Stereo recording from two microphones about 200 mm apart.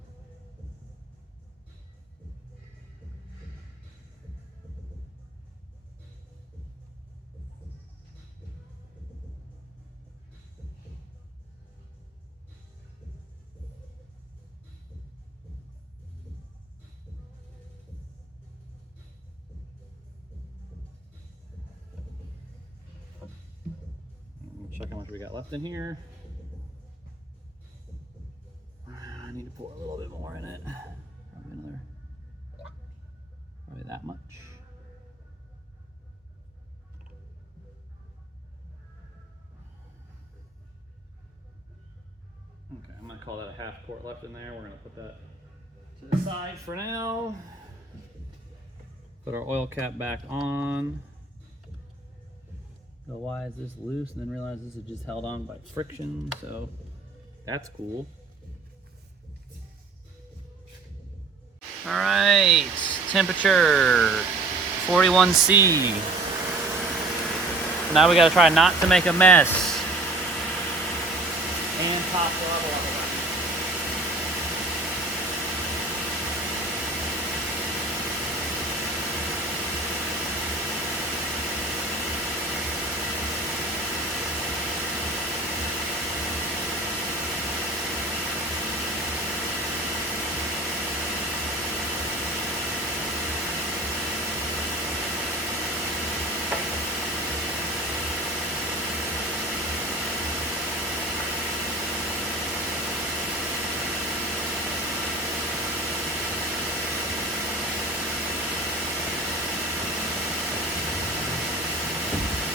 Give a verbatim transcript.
Check how much we got left in here. I need to pour a little bit more in it. Probably another, probably that much. Okay, I'm gonna call that a half quart left in there. We're gonna put that to the side for now. Put our oil cap back on. So why is this loose? And then realize this is just held on by friction, so that's cool. All right, temperature forty-one C. Now we gotta try not to make a mess. And top level.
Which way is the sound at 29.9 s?
20° right (ahead or behind).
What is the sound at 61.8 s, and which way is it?
Speech, centre (ahead or behind).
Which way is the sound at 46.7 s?
15° right (ahead or behind).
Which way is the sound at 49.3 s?
10° right (ahead or behind).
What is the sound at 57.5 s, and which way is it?
Speech, 15° right (ahead or behind).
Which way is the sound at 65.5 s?
15° right (ahead or behind).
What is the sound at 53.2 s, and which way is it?
Speech, centre (ahead or behind).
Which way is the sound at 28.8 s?
20° right (ahead or behind).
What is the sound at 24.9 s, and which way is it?
Speech, 20° right (ahead or behind).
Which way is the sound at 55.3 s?
15° right (ahead or behind).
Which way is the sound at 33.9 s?
15° right (ahead or behind).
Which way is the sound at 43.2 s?
20° right (ahead or behind).